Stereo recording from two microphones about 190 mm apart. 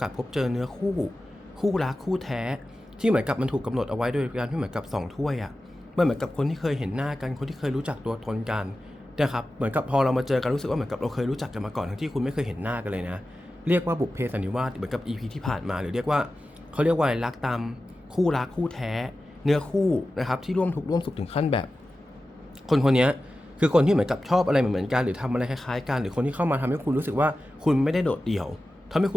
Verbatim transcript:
กับพบเจอเนื้อคู่คู่รักคู่แท้ที่เหมือนกับมันถูกกำหนดเอาไว้โดยการที่เหมือนกับสองถ้วยอ่ะมันเหมือนกับคนที่เคยเห็นหน้ากันคนที่เคยรู้จักตัวตนกันนะครับเหมือนกับพอเรามาเจอกันรู้สึกว่าเหมือนกับเราเคยรู้จักกันมาก่อนทั้งที่คุณไม่เคยเห็นหน้ากันเลยนะเรียกว่าบุพเพสันนิวาสเหมือนกับ อี พี ที่ผ่านมาหรือเรียกว่าเขาเรียกว่ารักตามคู่รักคู่แท้เนื้อคู่นะครับที่ร่วมทุกข์ร่วมสุขถึงขั้นแบบคนคนนี้คือคนที่เหมือนกับชอบอะไรเหมือนกันหรือทำอะไรคล้ายๆกันหรือคนที่เข้ามาทำให้คุณรู้สึกว่าคุณไม่ได้โดดเดี่ยวทำให้คุณ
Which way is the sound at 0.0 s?
Centre (ahead or behind).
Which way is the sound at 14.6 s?
Centre (ahead or behind).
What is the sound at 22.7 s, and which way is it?
Speech, centre (ahead or behind).